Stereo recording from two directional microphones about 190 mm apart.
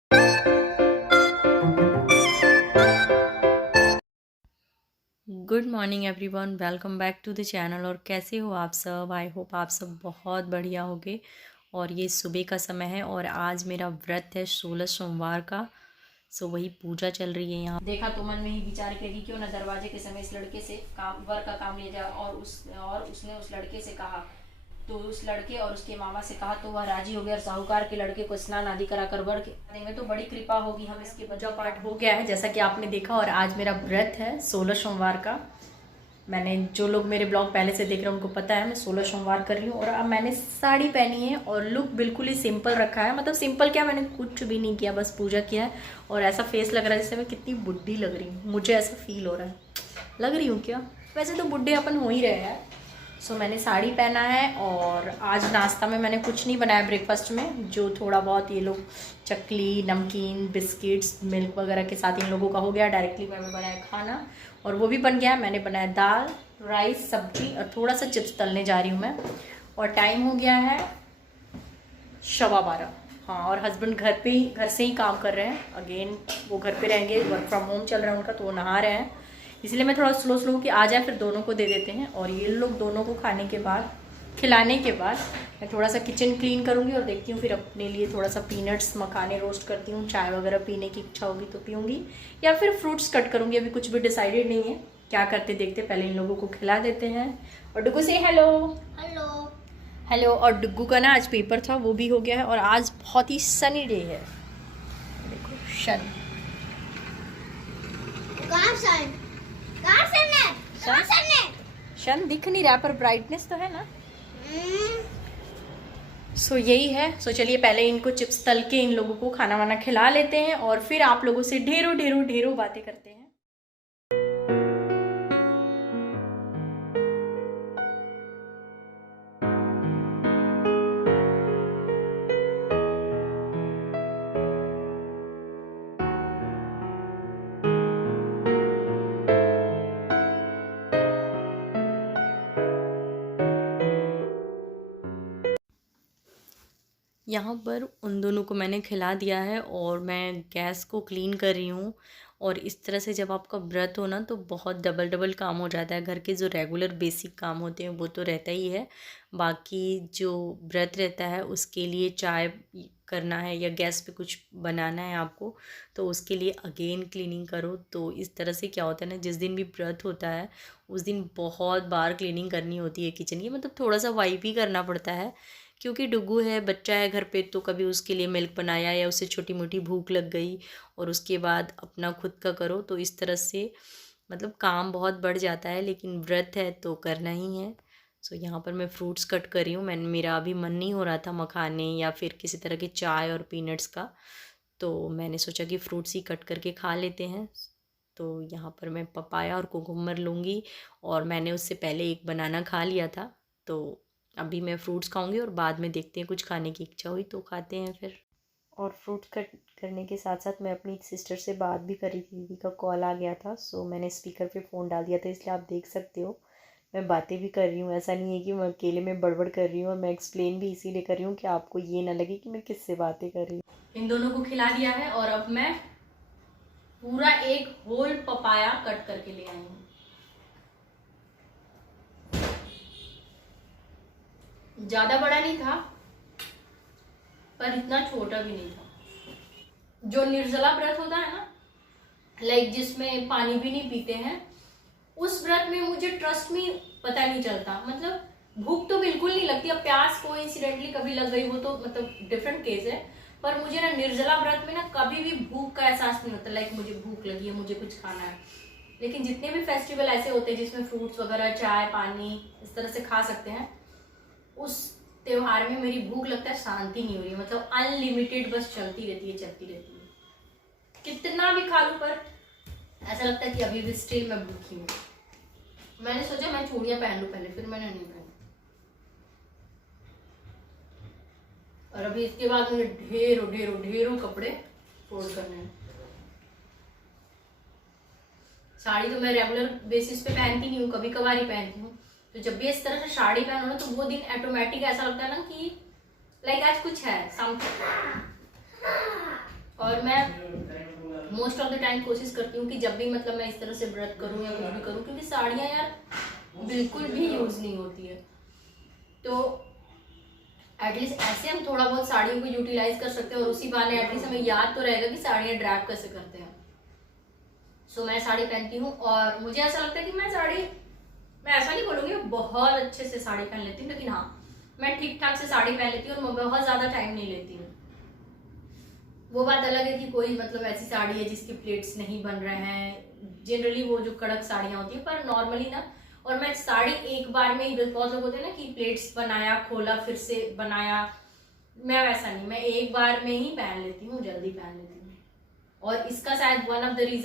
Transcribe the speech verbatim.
Good morning everyone, welcome back to the channel. और कैसे हो आप सब? आई होप आप सब बहुत बढ़िया होगे। और ये सुबह का समय है और आज मेरा व्रत है सोलह सोमवार का, सो वही पूजा चल रही है यहाँ। देखा तो मन में ही विचार किया कि क्यों ना दरवाजे के समय इस लड़के से काम वर्क का काम लिया जाए। और उस और उसने उस लड़के से कहा, तो उस लड़के और उसके मामा से कहा तो वह राजी हो गया। और साहूकार के लड़के को स्नान आदि कराकर वर्क देंगे तो बड़ी कृपा होगी। हम इसके पूजा पाठ हो गया है जैसा कि आपने देखा। और आज मेरा व्रत है सोलह सोमवार का। मैंने जो लोग मेरे ब्लॉग पहले से देख रहे हैं उनको पता है मैं सोलह सोमवार कर रही हूँ। और अब मैंने साड़ी पहनी है और लुक बिल्कुल ही सिंपल रखा है। मतलब सिंपल क्या, मैंने कुछ भी नहीं किया, बस पूजा किया है। और ऐसा फेस लग रहा है जैसे मैं कितनी बुढ़ी लग रही हूँ, मुझे ऐसा फील हो रहा है। लग रही हूँ क्या? वैसे तो बुढ़े अपन हो ही रहे हैं। सो मैंने साड़ी पहना है। और आज नाश्ता में मैंने कुछ नहीं बनाया ब्रेकफास्ट में, जो थोड़ा बहुत ये लोग चकली, नमकीन, बिस्किट्स, मिल्क वगैरह के साथ इन लोगों का हो गया। डायरेक्टली मैंने बनाया खाना और वो भी बन गया। मैंने बनाया दाल, राइस, सब्जी और थोड़ा सा चिप्स तलने जा रही हूँ मैं। और टाइम हो गया है सवा बारह। हाँ, और हस्बैंड घर पे ही घर से ही काम कर रहे हैं। अगेन वो घर पे रहेंगे, वर्क फ्रॉम होम चल रहा है उनका, तो वो नहा रहे हैं। इसलिए मैं थोड़ा स्लो स्लो कि आ जाए फिर दोनों को दे देते हैं। और ये लोग दोनों को खाने के बाद, खिलाने के बाद मैं थोड़ा सा किचन क्लीन करूँगी और देखती हूँ फिर अपने लिए थोड़ा सा पीनट्स मखाने रोस्ट करती हूँ। चाय वगैरह पीने की इच्छा होगी तो पीऊँगी, या फिर फ्रूट्स कट करूँगी। अभी कुछ भी डिसाइडेड नहीं है, क्या करते देखते। पहले इन लोगों को खिला देते हैं। और डुगू से हेलो हेलो हेलो। और डुगू का ना आज पेपर था, वो भी हो गया है। और आज बहुत ही सनी डे है, देखो सन शन दिख नहीं रहा पर ब्राइटनेस तो है ना। सो so, यही है। सो so, चलिए पहले इनको चिप्स तल के इन लोगों को खाना वाना खिला लेते हैं और फिर आप लोगों से ढेरों ढेरों ढेरों बातें करते हैं। यहाँ पर उन दोनों को मैंने खिला दिया है और मैं गैस को क्लीन कर रही हूँ। और इस तरह से जब आपका व्रत हो ना तो बहुत डबल डबल काम हो जाता है। घर के जो रेगुलर बेसिक काम होते हैं वो तो रहता ही है, बाकी जो व्रत रहता है उसके लिए चाय करना है या गैस पे कुछ बनाना है आपको, तो उसके लिए अगेन क्लीनिंग करो। तो इस तरह से क्या होता है ना, जिस दिन भी व्रत होता है उस दिन बहुत बार क्लीनिंग करनी होती है किचन की। मतलब थोड़ा सा वाइप ही करना पड़ता है क्योंकि डुगू है, बच्चा है घर पे, तो कभी उसके लिए मिल्क बनाया या उसे छोटी मोटी भूख लग गई और उसके बाद अपना खुद का करो। तो इस तरह से मतलब काम बहुत बढ़ जाता है, लेकिन व्रत है तो करना ही है। सो so, यहाँ पर मैं फ्रूट्स कट कर रही हूँ। मैं मेरा अभी मन नहीं हो रहा था मखाने या फिर किसी तरह की चाय और पीनट्स का, तो मैंने सोचा कि फ्रूट्स ही कट करके खा लेते हैं। तो यहाँ पर मैं पपाया और कुकुम्बर लूँगी, और मैंने उससे पहले एक बनाना खा लिया था। तो अभी मैं फ्रूट्स खाऊंगी और बाद में देखते हैं कुछ खाने की इच्छा हुई तो खाते हैं फिर। और फ्रूट्स कट करने के साथ साथ मैं अपनी सिस्टर से बात भी करी थी, दीदी का कॉल आ गया था। सो मैंने स्पीकर पे फ़ोन डाल दिया था, इसलिए आप देख सकते हो मैं बातें भी कर रही हूँ। ऐसा नहीं है कि मैं अकेले में बड़बड़ कर रही हूँ, और मैं एक्सप्लेन भी इसीलिए कर रही हूँ कि आपको ये ना लगे कि मैं किससे बातें कर रही हूँ। इन दोनों को खिला दिया है और अब मैं पूरा एक होल पपाया कट करके ले आई हूँ। ज़्यादा बड़ा नहीं था पर इतना छोटा भी नहीं था। जो निर्जला व्रत होता है ना, लाइक जिसमें पानी भी नहीं पीते हैं, उस व्रत में मुझे ट्रस्ट में पता नहीं चलता, मतलब भूख तो बिल्कुल नहीं लगती। अब प्यास कोइंसिडेंटली कभी लग गई हो तो मतलब डिफरेंट केस है, पर मुझे ना निर्जला व्रत में ना कभी भी भूख का एहसास नहीं होता, लाइक मुझे भूख लगी है, मुझे कुछ खाना है। लेकिन जितने भी फेस्टिवल ऐसे होते हैं जिसमें फ्रूट्स वगैरह, चाय, पानी इस तरह से खा सकते हैं, उस त्योहार में मेरी भूख लगता है शांति नहीं हो रही है, मतलब अनलिमिटेड बस चलती रहती है चलती रहती है, कितना भी खा लूं पर ऐसा लगता है कि अभी भी स्टिल मैं भूखी हूँ। मैंने सोचा मैं चूड़ियाँ पहन लूँ पहले, फिर मैंने नहीं पहनी। और अभी इसके बाद मुझे ढेरों ढेरों ढेरों कपड़े फोल्ड करने हैं। साड़ी तो मैं रेगुलर बेसिस पे पहनती नहीं हूँ, कभी कभार ही पहनती हूँ। तो जब भी इस तरह से साड़ी पहनो ना, तो वो दिन ऑटोमेटिक ऐसा लगता है ना कि लाइक आज कुछ है समथिंग। और मैं मोस्ट ऑफ द टाइम कोशिश करती हूँ कि जब भी मतलब मैं इस तरह से व्रत करूँ या कुछ भी करूँ, क्योंकि साड़ियाँ यार बिल्कुल भी यूज़ नहीं होती है, तो एटलीस्ट ऐसे हम थोड़ा बहुत साड़ियों को यूटिलाइज कर सकते हैं, और उसी बहाने एटलीस्ट हमें याद तो रहेगा कि साड़ियाँ ड्रैप कैसे करते हैं। सो so, मैं साड़ी पहनती हूँ और मुझे ऐसा लगता है कि मैं साड़ी, मैं ऐसा नहीं बोलूँगी मैं बहुत अच्छे से साड़ी पहन लेती हूँ, लेकिन हाँ मैं ठीक ठाक से साड़ी पहन लेती हूँ और मैं बहुत ज़्यादा टाइम नहीं लेती हूँ। वो बात अलग है कि कोई मतलब ऐसी साड़ी है जिसके प्लेट्स नहीं बन रहे हैं, जनरली वो जो कड़क साड़ियाँ होती हैं, पर नॉर्मली ना, और मैं साड़ी एक बार में ही, बहुत लोग होते हैं ना कि प्लेट्स बनाया खोला फिर से बनाया, मैं वैसा नहीं, मैं एक बार में ही पहन लेती हूँ, जल्दी पहन लेती हूँ। और इसका शायद वन ऑफ द रीजन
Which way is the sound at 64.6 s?
5° left (ahead or behind).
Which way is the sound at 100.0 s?
25° right (ahead or behind).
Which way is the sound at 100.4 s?
5° right (ahead or behind).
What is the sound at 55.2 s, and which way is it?
A woman's voice, 10° left (ahead or behind).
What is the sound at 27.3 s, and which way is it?
A woman's voice, centre (ahead or behind).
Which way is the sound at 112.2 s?
20° right (ahead or behind).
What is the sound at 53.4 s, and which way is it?
A woman's voice, 10° right (ahead or behind).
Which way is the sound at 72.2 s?
10° left (ahead or behind).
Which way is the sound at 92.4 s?
5° left (ahead or behind).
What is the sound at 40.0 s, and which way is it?
A woman's voice, 10° right (ahead or behind).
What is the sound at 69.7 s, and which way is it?
A woman's voice, 10° left (ahead or behind).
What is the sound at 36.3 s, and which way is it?
A woman's voice, 10° left (ahead or behind).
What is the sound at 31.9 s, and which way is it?
A woman's voice, 5° left (ahead or behind).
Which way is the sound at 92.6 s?
5° left (ahead or behind).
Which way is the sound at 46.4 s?
5° left (ahead or behind).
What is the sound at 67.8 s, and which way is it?
A woman's voice, 5° left (ahead or behind).